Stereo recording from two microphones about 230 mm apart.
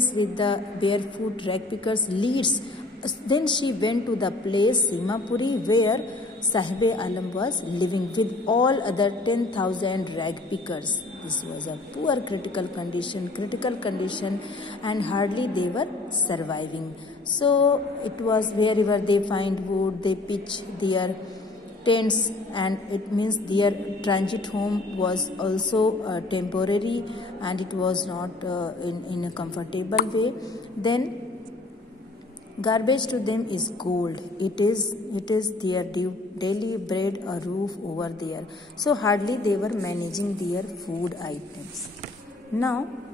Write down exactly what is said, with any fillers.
with the barefoot rag pickers leads. Then she went to the place Simapuri where Sahib-e-Alam was living with all other ten thousand rag pickers. This was a poor critical condition, critical condition and hardly they were surviving. So it was wherever they find wood, they pitch their tents, and it means their transit home was also uh, temporary and it was not uh, in, in a comfortable way. Then garbage to them is gold. It is it is their daily bread, a roof over there. So hardly they were managing their food items. Now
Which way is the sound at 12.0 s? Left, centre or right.
Centre.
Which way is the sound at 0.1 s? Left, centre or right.
Left.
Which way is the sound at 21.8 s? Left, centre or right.
Centre.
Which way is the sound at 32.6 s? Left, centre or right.
Centre.